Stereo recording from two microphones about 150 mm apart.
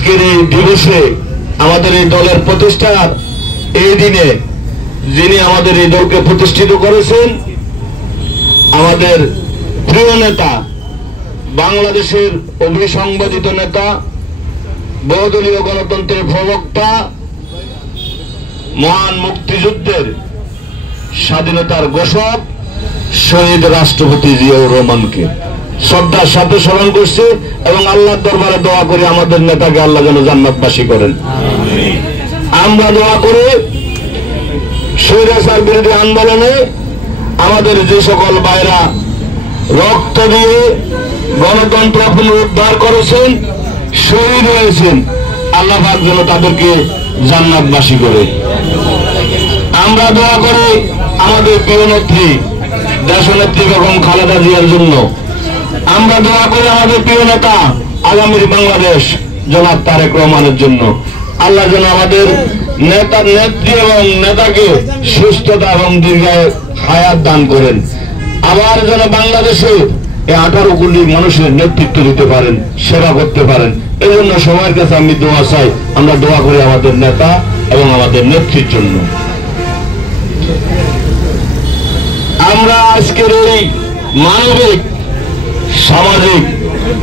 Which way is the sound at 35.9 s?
65° left (ahead or behind).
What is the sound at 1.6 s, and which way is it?
A man's voice, 55° left (ahead or behind).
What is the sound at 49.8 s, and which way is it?
A man's voice, 60° left (ahead or behind).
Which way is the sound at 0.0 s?
55° left (ahead or behind).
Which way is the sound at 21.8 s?
60° left (ahead or behind).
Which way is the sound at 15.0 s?
55° left (ahead or behind).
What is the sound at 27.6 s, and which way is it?
A man's voice, 60° left (ahead or behind).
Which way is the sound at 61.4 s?
65° left (ahead or behind).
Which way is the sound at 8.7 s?
55° left (ahead or behind).